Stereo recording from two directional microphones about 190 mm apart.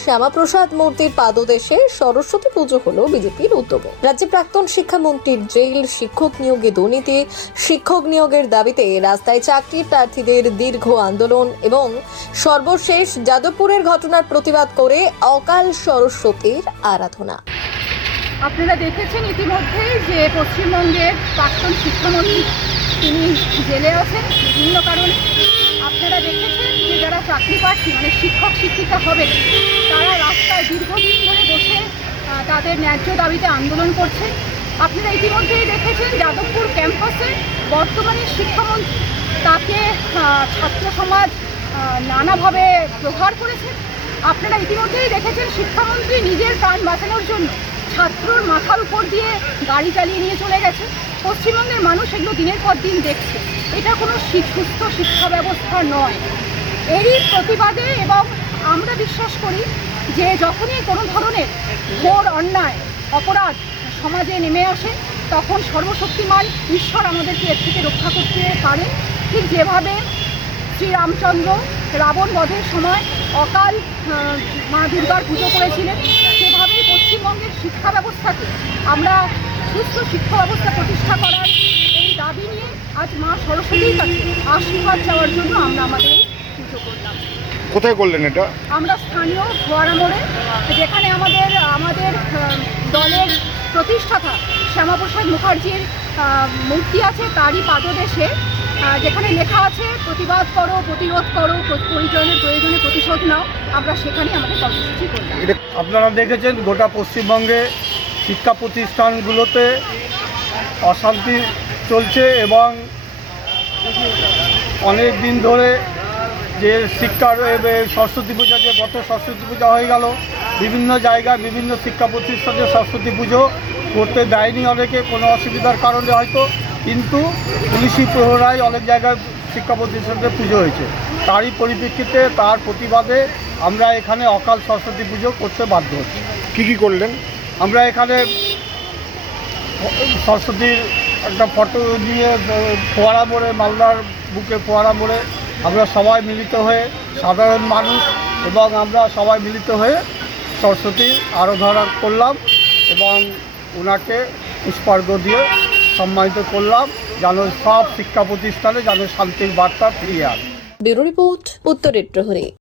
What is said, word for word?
শ্যামাপ্রসাদ মূর্তির পাদদেশে সরস্বতী পুজো হলো বিজেপির উদ্যোগে। রাজ্যে প্রাক্তন শিক্ষামন্ত্রীর জেল, শিক্ষক নিয়োগে দুর্নীতি, শিক্ষক নিয়োগের দাবিতে রাস্তায় চাকরি প্রার্থীদের দীর্ঘ আন্দোলন এবং সর্বশেষ যাদবপুরের ঘটনার প্রতিবাদ করে অকাল সরস্বতীর আরাধনা। আপনারা দেখেছেন ইতিমধ্যেই যে পশ্চিমবঙ্গের প্রাক্তন শিক্ষামন্ত্রী তিনি জেলে আছেন বিভিন্ন কারণে। আপনারা দেখেছেন যে যারা চাকরি প্রার্থী মানে শিক্ষক শিক্ষিকা হবেন তারা রাস্তায় দীর্ঘদিন ধরে বসে তাদের ন্যায্য দাবিতে আন্দোলন করছেন। আপনারা ইতিমধ্যেই দেখেছেন যাদবপুর ক্যাম্পাসে বর্তমানে শিক্ষামন্ত্রী তাকে ছাত্র সমাজ নানাভাবে প্রহার করেছেন। আপনারা ইতিমধ্যেই দেখেছেন শিক্ষামন্ত্রী নিজের প্রাণ বাঁচানোর জন্য ছাত্রর মাথার উপর দিয়ে গাড়ি চালিয়ে নিয়ে চলে গেছে। পশ্চিমবঙ্গের মানুষ এগুলো দিনের পর দিন দেখছে। এটা কোনো সুস্থ শিক্ষা ব্যবস্থা নয়। এরই প্রতিবাদে এবং আমরা বিশ্বাস করি যে যখনই কোনো ধরনের ঘোর অন্যায় অপরাধ সমাজে নেমে আসে তখন সর্বশক্তিমান ঈশ্বর আমাদেরকে এর থেকে রক্ষা করতে পারে। ঠিক যেভাবে শ্রীরামচন্দ্র রাবণ বধের সময় অকাল মা দুর্গার পুজো করেছিলেন, সেভাবেই পশ্চিমবঙ্গের শিক্ষা ব্যবস্থাকে আমরা সুস্থ শিক্ষা ব্যবস্থা প্রতিষ্ঠা করার এই দাবি নিয়ে আজ মা সরস্বতীর কাছে আশীর্বাদ চাওয়ার জন্য আমরা আমাদের পুজো করলাম। কোথায় করলেন এটা? আমরা স্থানীয় ফোয়ারা মোড়ে, যেখানে আমাদের আমাদের দলের প্রতিষ্ঠাতা শ্যামাপ্রসাদ মুখার্জির মূর্তি আছে, তারই পাদদেশে, যেখানে লেখা আছে প্রতিবাদ করো, প্রতিরোধ করো, পরিচয়ের প্রয়োজনে প্রতিশোধ নাও। আমরা সেখানেই আমাদের কর্মসূচি করলাম। আপনারা দেখেছেন গোটা পশ্চিমবঙ্গে শিক্ষা প্রতিষ্ঠানগুলোতে অশান্তি চলছে এবং অনেক দিন ধরে যে শিক্ষার সরস্বতী পূজা, যে গত সরস্বতী পূজা হয়ে গেল, বিভিন্ন জায়গায় বিভিন্ন শিক্ষা প্রতিষ্ঠানে সরস্বতী পুজো করতে দেয়নি অনেকে কোনো অসুবিধার কারণে হয়তো, কিন্তু পুলিশি প্রহরায় অনেক জায়গায় শিক্ষা প্রতিষ্ঠানে পুজো হয়েছে। তারই পরিপ্রেক্ষিতে তার প্রতিবাদে আমরা এখানে অকাল সরস্বতী পুজো করতে বাধ্য হচ্ছি। কী কী করলেন? আমরা এখানে সরস্বতীর একটা ফটো নিয়ে ফোয়ারা মোড়ে, মালদার বুকে ফোয়ারা মোড়ে আমরা সবাই মিলিত হয়ে, সাধারণ মানুষ এবং আমরা সবাই মিলিত হয়ে সরস্বতীর আরাধনা করলাম এবং ওনাকে পুষ্পার্ঘ দিয়ে সম্মানিত করলাম, যেন সব শিক্ষা প্রতিষ্ঠানে যেন শান্তির বার্তা ফিরিয়ে আসে। ব্যুরো রিপোর্ট, উত্তরের প্রহরী।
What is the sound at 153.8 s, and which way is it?
Speech, 20° left (ahead or behind).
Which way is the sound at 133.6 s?
25° left (ahead or behind).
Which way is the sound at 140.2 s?
15° left (ahead or behind).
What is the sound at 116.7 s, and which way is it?
Speech, 15° left (ahead or behind).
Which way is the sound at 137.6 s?
20° left (ahead or behind).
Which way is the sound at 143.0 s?
20° left (ahead or behind).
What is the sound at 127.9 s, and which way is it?
Speech, 20° left (ahead or behind).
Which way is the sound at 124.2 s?
20° left (ahead or behind).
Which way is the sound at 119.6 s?
20° left (ahead or behind).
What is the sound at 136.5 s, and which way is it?
Speech, centre (ahead or behind).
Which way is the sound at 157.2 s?
20° left (ahead or behind).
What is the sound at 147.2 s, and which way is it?
Speech, 20° left (ahead or behind).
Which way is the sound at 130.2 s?
20° left (ahead or behind).